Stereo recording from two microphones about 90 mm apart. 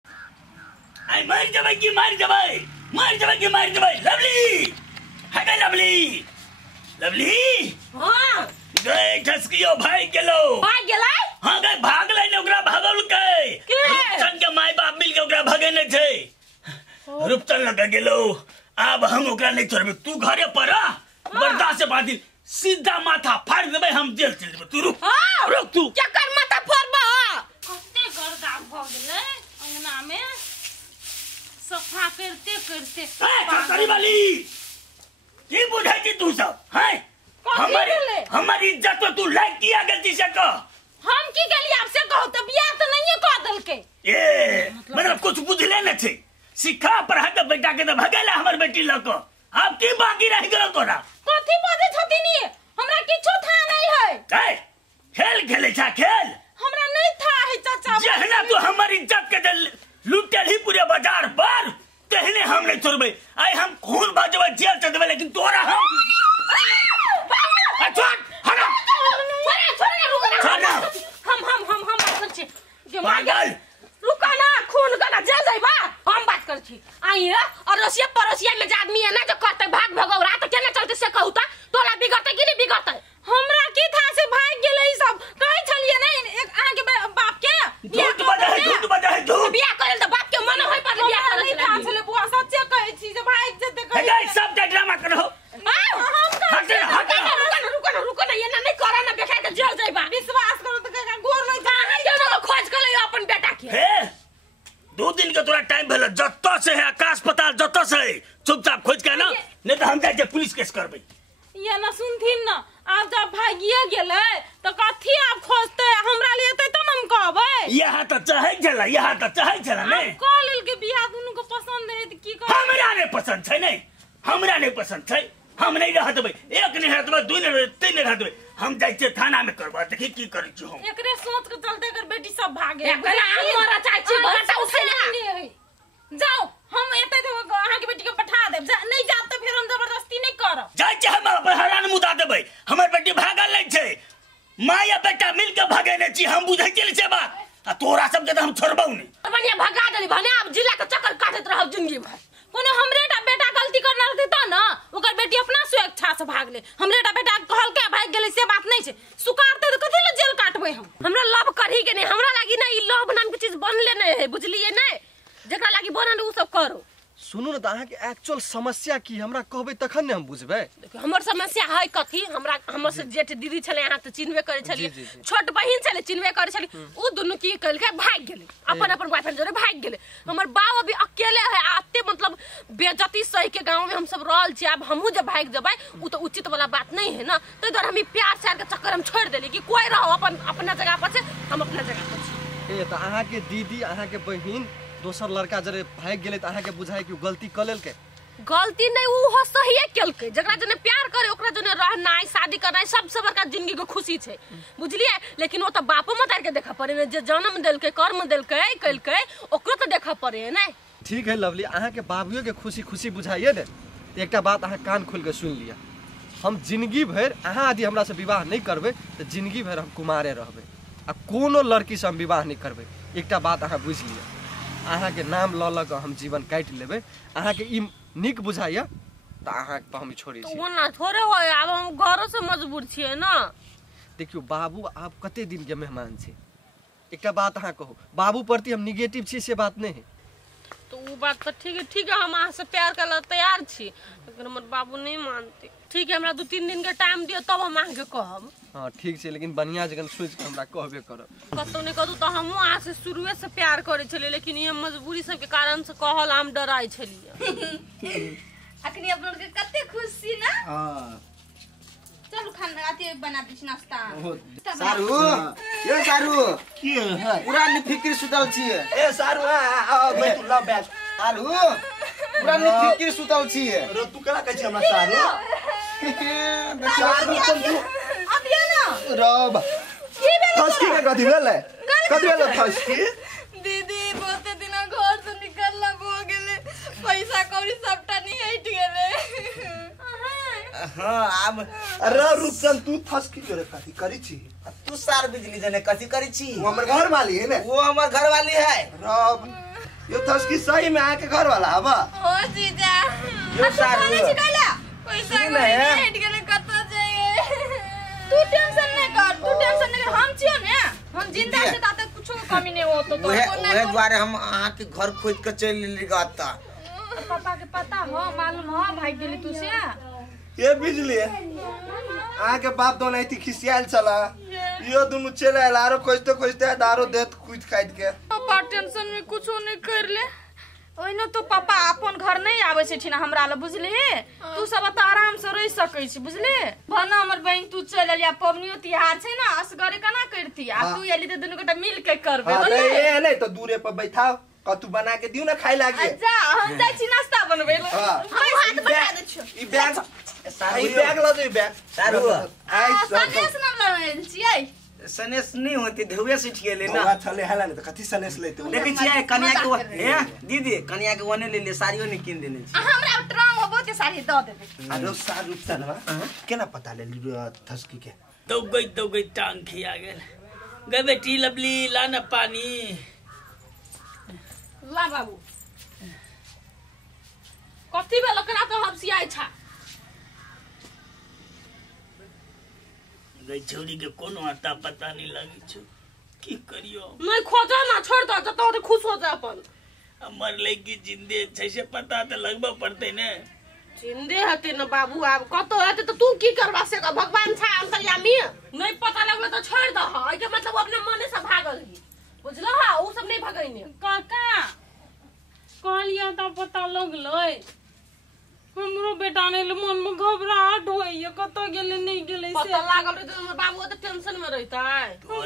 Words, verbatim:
आई मार दबाई की मार दबाई मार दबाई की मार दबाई लवली है ना लवली लवली हां गए ठसकियो भाई गेलो भाग गेलै हां गए भाग ले ने ओकरा भागल के रूपचंद के माय बाप मिल के ओकरा भागे ने छै रूपचंद लग गेलो अब हम ओकरा नहीं छोड़बे तू घरे पर बर्दाश्त से बादी सीधा माथा फाड़ देबे हम जेल चल जेबे तू रुक रुक तू चक्कर माथा फोड़बा कते गर्दा भ गेलै अंगना में सफा करते करते ए कतरी वाली की बुझाई छी तू सब हैं हमारी हमारी इज्जत तो तू लाइक किया गलती से कह हम की गली आपसे कहो त बियाह तो नहीं कह दल के ए मतलब कुछ बुझले न छे सिखा पढ़ा के बेटा के त भगेला हमर बेटी ल को अब की बाकी रह गेल तोरा कथि बाजे छथिनी हमरा किछो था नहीं है ए खेल खेले छा खेल हमरा नहीं था है चाचा जहना तू हमर इज्जत के लुटेल ही पूरे बाजार पर कहने हम नहीं छोड़बे आई हम खून बाजवा जेल चल देबे लेकिन तोरा हम छोड़ हटा छोड़ छोड़ हम हम हम हम बात कर छी पागल रुका ना खून का जेल जाइबा हम बात कर छी आई और रसिया पड़ोसिया में आदमी है ना जो कहते भाग भगौरा तो केना चलते से कहू त तोला बिगड़ते कि नहीं बिगड़ते हमरा की था से भाग गेलै ई सब कहै छलिए नहीं एक आहा के बाप के झूठ बजा है झूठ बजा है झूठ बियाह करल त बाप के मन होय पर बियाह करल था छले बुआ सच्चे कहै छी जे भाग जेते कहै है सब के ड्रामा करो हट हट रुको ना रुको ना ये ना नहीं करे ना बेटा के जेल जाइबा विश्वास करो त का गोर नहीं कहां जानो खोज कर ले अपन बेटा के हे दो दिन के तोरा टाइम भेल जत्तो से है आकाश पताल जत्तो से चुपचाप खोज के ना नहीं तो हम जाय के पुलिस केस करबै ये ना सुनथिन ना आप जब भागिए गेले तो कथि आप खोजते हमरा लिए त हम कहबै यहां त चाहै छला यहां त चाहै छला नै कह लेल के बियाह दुनु को पसंद है त की कर हमरा नै पसंद छै नै हमरा नै पसंद छै हम नहीं रहत भाई एक नहीं रहत भाई दो नहीं रहत तीन नहीं रहत भाई हम जाय छे थाना में करबा देखि की करै छी हम एकरे सोच के चलते कर बेटी सब भागे एकरा हमरा चाची घाटा उठै ना जाओ हम एते तो अहाँ के बेटी के पठा देब नहीं जात तो फिर हम जबरदस्ती नहीं करब जाय छे हम अपन हरान मुदा देबै हमर बेटी भागल नै छै मां या बेटा मिल के भागे नै छी हम बुझै छी से बात आ तोरा सब के हम छोड़बौ नै बढ़िया भगा देली भने अब जिला के चक्कर काटत रहब जिंदगी भर कोनो हमरेटा बेटा गलती करना रहते त ना ओकर बेटी अपना स्वेच्छा से भाग ले हमरेटा बेटा कहल के भाग गेले से बात नहीं छै सुकारते त कथि ले जेल काटबै हम हमरा लव करही के नहीं हमरा लागी ना ई लव नाम के चीज बनले नहीं है बुझलिए नै जेकरा लागी बनन उ सब करो सुनु न त अहाँ के एक्चुअल समस्या की हमरा कहबै तखन ने हम बुझबै देखियो हमर समस्या है कथि हमरा हमर से जेठ दीदी छले अहाँ त चिन्हबे करै छलिए छोट बहिन छले चिन्हबे करै छलिए उ दुनु की कल के भाग गेले अपन अपन बॉयफ्रेंड जोरे भाग गेले हमर बाप अभी अकेले है आते मतलब बेइज्जती सही के गांव में हम सब रहल छी अब हमहु जब भाग जबै उ त उचित वाला बात नहीं है ना त इधर हम प्यार से के चक्कर हम छोड़ देली कि कोई रहो अपन अपना जगह पर से हम अपना जगह पर छी ए त अहाँ के दीदी अहाँ के बहिन दोसर लड़का जरे भाग गेले त अहाँ के बुझाय कि गलती क लेल के गलती नहीं उ हो सही केल के जकरा जने प्यार करे ओकरा जने रहनाय शादी करनाय सबसे बड़का जिंदगी के खुशी छै बुझलिए लेकिन ओ त बापो मतार के देखा पड़े ने जे जन्म देल के कर्म देल के कल के ओकरो त देखा पड़े ने ठीक है लवली अहाँ के बाबुओ के खुशी खुशी बुझाइए ने एकटा बात अहाँ कान खोल के सुन लिया हम जिंदगी भर अहाँ यदि हमरा से विवाह नहीं करबे तो जिंदगी भर हम कुमारे रहबे आ कोनो लड़की से हम विवाह नहीं करबे। एकटा बात अहाँ बुझ लिया, अहाँ के नाम ल ल के हम जीवन काट लेबे, अहाँ के ई निक बुझाइया तो अहाँ के हम छोड़ी छी। ओना थोड़े होय, अब हम घरो से मजबूर छिए ना। देखियो बाबू आप कते दिन के मेहमान छे, एकटा बात अहाँ कहो, बाबू प्रति हम निगेटिव छी से बात नहीं है। तो वो बात तो ठीक है, ठीक है हम अहाँ से प्यार करला तैयार छी, लेकिन हमर बाबू नहीं मानते। ठीक है हमरा दो तीन दिन का टाइम दियो तब हम अहाँ के कहब। हां ठीक छै, लेकिन बढ़िया जगह सोच के हमरा कहबे करब। कतो ने कतो तो हमहु अहाँ से शुरुए से प्यार करे छले, लेकिन ये मजबूरी सब के कारण से कहल हम डराई छलिए। अखनी अपन के कते खुश छी ना। हां चलो खाना आते बना दिस नाश्ता। सारू ये सारू की है पूरा निफिकिर सुतल छिए। ए सारू आ मैं तू ला बैठ। सारू पूरा निफिकिर सुतल छिए। रे तू कला कहै छी हमरा सारू? सारू तू अब ये ना रब की भेल? फस की के कथि भेलै? कथि भेलै फस की? दीदी बहुते दिन घर से निकलला हो गेले, पैसा कौड़ी सबटा नहीं हट गेले। हां अब अरे रुपचन तू फस की करे कथि करी छी? तू सार बिजली जने कथि करी छी? वो हमर घर वाली है ना। वो हमर घर वाली है। रब यो फस की सही में आके घर वाला हबा? ओ जीजा यो सार छिकला पैसा नहीं हट गेले, कतो जाए। तू टेंशन नहीं कर, तू टेंशन नहीं कर, हम छियो ने, हम जिंदा छै ता तक कुछो कमी नहीं होतो। तो ओहे द्वारे हम आहा के घर खोज के चल लेली गाता। पापा के पता हो मालूम हो भाग गेली तू से? ये बिजली आ के बाप दोन ऐती खिसियाल चला, यो दोनों चले लारो खोजते खोजते दारो देत कुछ काट के। पापा टेंशन में कुछो नहीं कर ले, ओइनो तो पापा अपन घर नहीं आवे छै ठिना हमरा ल, बुझली? तू सब त आराम से रह सकै छी, बुझली? भना हमर बहन तू चल लिया, पबनियो तिहार छै ना, असगरे कना करती आ तू एली त दुनु गोटा मिल के करबे। हां त ए नहीं तो दूरे पर बैठाओ, कतु बना के दिउ ना खाइ लागे। जा हम जाय छी नाश्ता बनबै ल। हम हाथ बना दे छी। ई बैग सारू ई बैग ल दे, बैग सारू आई सनेस न लइल छियै। सनेस नहीं होती धुए से ठिएले ना। बात चले हला न त कथि सनेस लेते देखै छियै कन्या के। हे दीदी कन्या के वने ले ले, साड़ियो नहीं किन देले छी। हमरा ट्रंग हो बहुते साड़ी द देबे। अरे सारू चलवा केना पता ले थसकी के? दौगै दौगै टांग खिया गेल। गे बेटी लवली ला ना पानी। ला बाबू कथि भेल कना तो हम सियाइ छा? गई छोरी के कोनो आता पता नहीं लगी छ, की करियो? नहीं खोजा ना, छोड़ दो तो तो खुश हो जा अपन। हमर लगी जिंदे छै से पता त लगबा पड़ते ने। जिंदे हते न बाबू, अब कतो हते तो तू की करबा से? भगवान छा अंतर्यामी, नहीं पता लगबे तो छोड़ दो। हां के मतलब अपने मने से भागल ही, बुझला? हां उ सब नहीं भगैने। काका कहलिया त पता लगलै, हमरो बेटा ने मन में घबराहट होइए, कतो गेले नहीं गेले से पता लागल। तो बाबू तो टेंशन में रहता है।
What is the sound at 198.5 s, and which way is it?
A woman's voice, 15° left (ahead or behind).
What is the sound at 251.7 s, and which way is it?
Speech, 15° left (ahead or behind).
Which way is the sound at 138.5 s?
15° right (ahead or behind).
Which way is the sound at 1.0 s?
25° right (ahead or behind).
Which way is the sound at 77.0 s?
10° right (ahead or behind).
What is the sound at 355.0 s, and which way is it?
Speech, 15° left (ahead or behind).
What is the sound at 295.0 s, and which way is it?
A woman's voice, 5° left (ahead or behind).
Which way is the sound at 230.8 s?
15° left (ahead or behind).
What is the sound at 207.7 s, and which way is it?
Speech, 10° left (ahead or behind).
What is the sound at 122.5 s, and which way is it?
A man's voice, 10° left (ahead or behind).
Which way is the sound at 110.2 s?
10° left (ahead or behind).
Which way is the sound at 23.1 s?
5° right (ahead or behind).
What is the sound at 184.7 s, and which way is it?
A woman's voice, 15° left (ahead or behind).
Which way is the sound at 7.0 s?
Centre (ahead or behind).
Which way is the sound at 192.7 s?
5° right (ahead or behind).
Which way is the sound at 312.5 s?
5° left (ahead or behind).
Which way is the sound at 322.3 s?
5° right (ahead or behind).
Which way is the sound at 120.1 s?
10° right (ahead or behind).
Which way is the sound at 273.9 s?
5° right (ahead or behind).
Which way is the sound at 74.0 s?
20° left (ahead or behind).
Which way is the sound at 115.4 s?
5° right (ahead or behind).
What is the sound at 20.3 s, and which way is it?
A man's voice, 5° right (ahead or behind).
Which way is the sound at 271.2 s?
10° left (ahead or behind).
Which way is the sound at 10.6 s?
15° left (ahead or behind).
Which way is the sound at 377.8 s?
10° left (ahead or behind).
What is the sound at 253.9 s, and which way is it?
A man's voice, 20° left (ahead or behind).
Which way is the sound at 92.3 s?
10° right (ahead or behind).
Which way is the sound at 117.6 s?
65° left (ahead or behind).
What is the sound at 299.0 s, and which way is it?
Speech, 10° right (ahead or behind).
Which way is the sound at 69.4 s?
15° left (ahead or behind).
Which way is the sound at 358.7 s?
15° left (ahead or behind).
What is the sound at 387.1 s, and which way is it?
Speech, 5° left (ahead or behind).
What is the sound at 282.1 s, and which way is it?
Speech, 20° right (ahead or behind).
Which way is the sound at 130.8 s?
15° right (ahead or behind).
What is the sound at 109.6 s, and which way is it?
Chuckle, centre (ahead or behind).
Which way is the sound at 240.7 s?
10° left (ahead or behind).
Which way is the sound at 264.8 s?
10° left (ahead or behind).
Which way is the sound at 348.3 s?
Centre (ahead or behind).